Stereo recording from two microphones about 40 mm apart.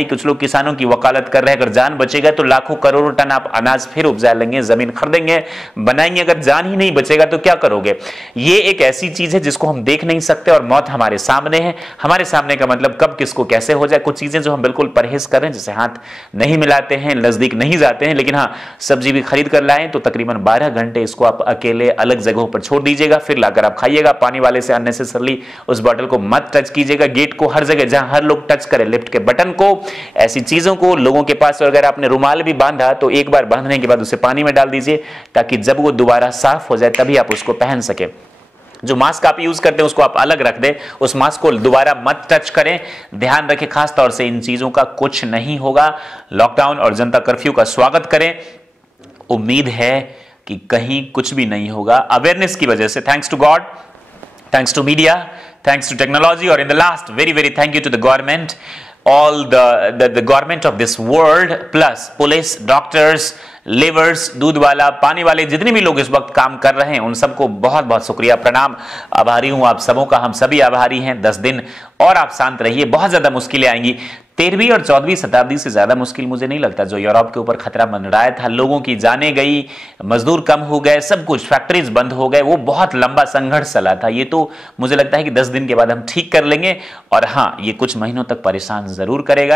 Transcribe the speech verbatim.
कुछ लोग किसानों की वकालत कर रहे हैं, अगर जान बचेगा तो लाखों करोड़ों टन आप अनाज फिर उपजा लेंगे, जमीन खरीदेंगे, बनाएंगे। अगर जान ही नहीं बचेगा तो क्या करोगे? ये एक ऐसी चीज है जिसको हम देख नहीं सकते और मौत हमारे सामने है। हमारे सामने का मतलब कब किसको कैसे हो जाए। कुछ चीजें जो हम बिल्कुल परहेज कर रहे हैं, जैसे हाथ नहीं मिलाते हैं, नजदीक नहीं जाते हैं, लेकिन हाँ सब्जी भी खरीद कर लाएं तो तकरीबन बारह घंटे इसको आप अकेले अलग जगहों पर छोड़ दीजिएगा, फिर लाकर आप खाइएगा। पानी वाले से अननेसेसरली उस बॉटल को मत टच कीजिएगा। गेट को हर जगह जहां हर लोग टच करें, लिफ्ट के बटन को, ऐसी चीजों को लोगों के पास। और अगर आपने रुमाल भी बांधा तो एक बार बांधने के बाद उसे पानी में डाल दीजिए, ताकि जब वो दोबारा साफ हो जाए तभी आप उसको पहन सके। जो मास्क आप यूज करते हैं उसको आप अलग रख दें, उस मास्क को दोबारा मत टच करें। ध्यान रखें, खास तौर से इन चीजों का कुछ नहीं होगा। लॉकडाउन और जनता कर्फ्यू का स्वागत करें। उम्मीद है कि कहीं कुछ भी नहीं होगा अवेयरनेस की वजह से। Thanks to God, thanks to media, thanks to technology, और in the last very very thank you to the government, all the, the the government of this world, plus police, doctors, labours, दूध वाला, पानी वाले, जितने भी लोग इस वक्त काम कर रहे हैं उन सबको बहुत बहुत शुक्रिया, प्रणाम, आभारी हूं आप सबों का। हम सभी आभारी हैं। दस दिन और आप शांत रहिए, बहुत ज्यादा मुश्किलें आएंगी। तेरहवीं और चौदहवीं शताब्दी से ज्यादा मुश्किल मुझे नहीं लगता जो यूरोप के ऊपर खतरा मंडराया था। लोगों की जानें गई, मजदूर कम हो गए, सब कुछ, फैक्ट्रीज बंद हो गए, वो बहुत लंबा संघर्ष चला था। ये तो मुझे लगता है कि दस दिन के बाद हम ठीक कर लेंगे। और हाँ, ये कुछ महीनों तक परेशान जरूर करेगा।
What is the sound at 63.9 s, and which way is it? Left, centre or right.
A man's voice, centre.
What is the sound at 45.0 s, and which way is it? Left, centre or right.
A man's voice, centre.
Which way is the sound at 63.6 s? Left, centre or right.
Centre.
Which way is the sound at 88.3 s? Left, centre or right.
Centre.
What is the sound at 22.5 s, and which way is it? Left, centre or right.
A man's voice, centre.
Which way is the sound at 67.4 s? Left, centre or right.
Centre.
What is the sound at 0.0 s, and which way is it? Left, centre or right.
A man's voice, centre.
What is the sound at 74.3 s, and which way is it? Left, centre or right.
A man's voice, right.